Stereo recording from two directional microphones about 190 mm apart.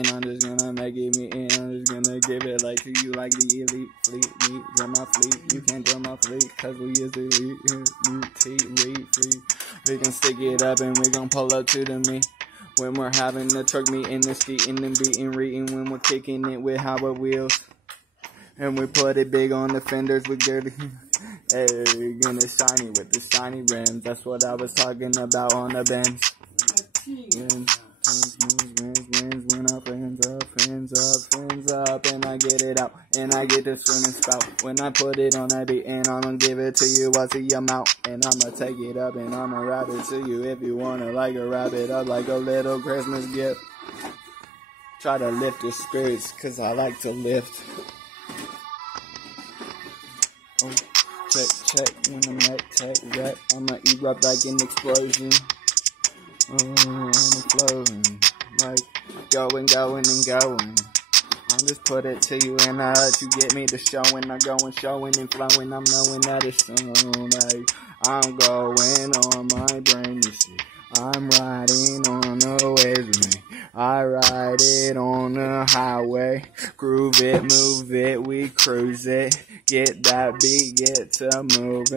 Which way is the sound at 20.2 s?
40° right (ahead or behind).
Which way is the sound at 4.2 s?
45° right (ahead or behind).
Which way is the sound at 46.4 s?
45° left (ahead or behind).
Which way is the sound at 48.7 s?
45° right (ahead or behind).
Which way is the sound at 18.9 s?
10° right (ahead or behind).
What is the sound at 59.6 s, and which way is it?
Speech, 20° left (ahead or behind).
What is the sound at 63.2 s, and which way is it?
Music, 45° right (ahead or behind).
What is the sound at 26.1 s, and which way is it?
Typing, 45° right (ahead or behind).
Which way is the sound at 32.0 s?
45° right (ahead or behind).